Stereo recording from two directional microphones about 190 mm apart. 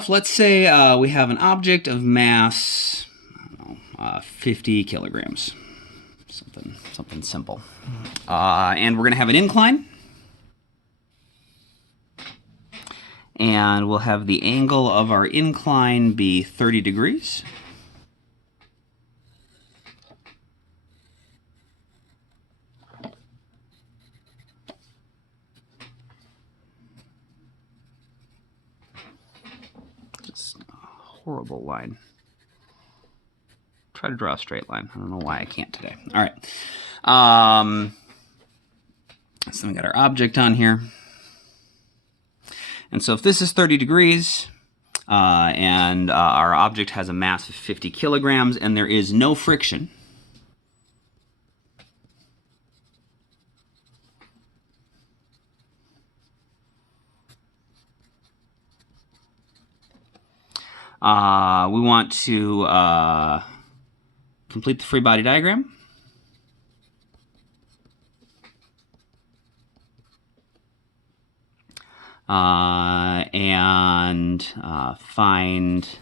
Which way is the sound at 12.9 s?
25° left (ahead or behind).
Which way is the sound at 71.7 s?
15° left (ahead or behind).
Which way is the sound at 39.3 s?
50° left (ahead or behind).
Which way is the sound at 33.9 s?
5° left (ahead or behind).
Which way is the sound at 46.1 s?
10° left (ahead or behind).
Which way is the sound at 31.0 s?
Centre (ahead or behind).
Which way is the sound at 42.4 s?
40° left (ahead or behind).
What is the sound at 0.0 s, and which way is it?
Speech, 45° left (ahead or behind).